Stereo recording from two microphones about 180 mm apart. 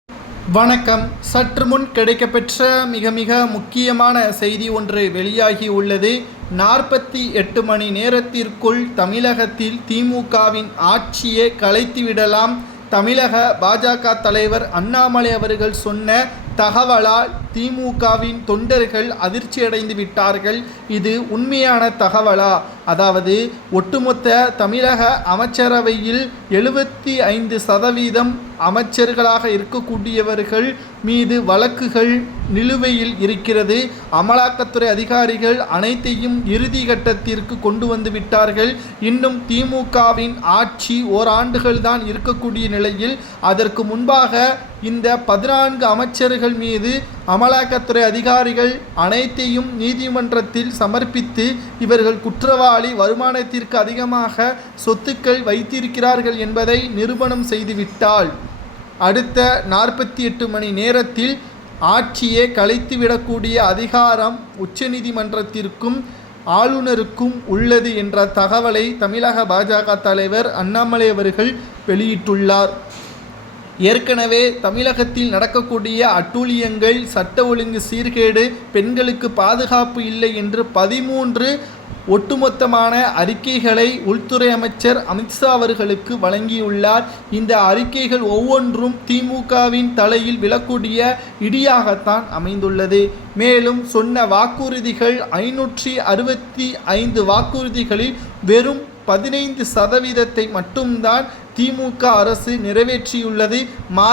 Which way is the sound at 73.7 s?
30° left (ahead or behind).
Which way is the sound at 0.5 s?
30° left (ahead or behind).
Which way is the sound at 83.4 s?
30° left (ahead or behind).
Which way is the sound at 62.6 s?
25° left (ahead or behind).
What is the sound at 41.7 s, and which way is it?
A man's voice, 30° left (ahead or behind).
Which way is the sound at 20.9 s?
25° left (ahead or behind).